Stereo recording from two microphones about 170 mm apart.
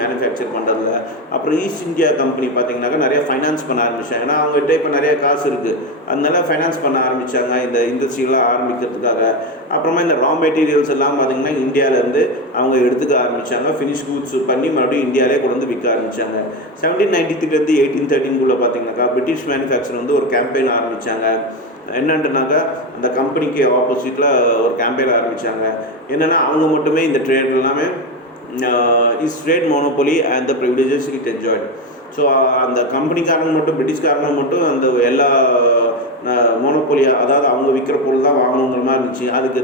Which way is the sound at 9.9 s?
50° left (ahead or behind).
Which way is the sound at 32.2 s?
55° left (ahead or behind).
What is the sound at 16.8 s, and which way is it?
A man's voice, 50° left (ahead or behind).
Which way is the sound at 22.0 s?
50° left (ahead or behind).